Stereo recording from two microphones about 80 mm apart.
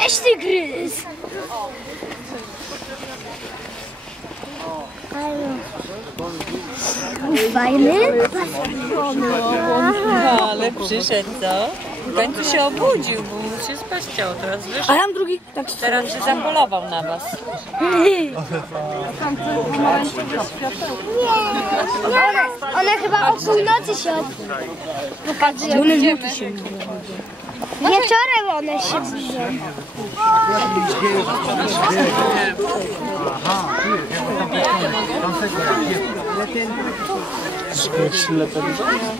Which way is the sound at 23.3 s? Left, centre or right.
Right.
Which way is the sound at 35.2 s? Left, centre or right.
Left.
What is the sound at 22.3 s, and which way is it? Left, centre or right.
Speech, centre.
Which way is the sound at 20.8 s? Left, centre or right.
Right.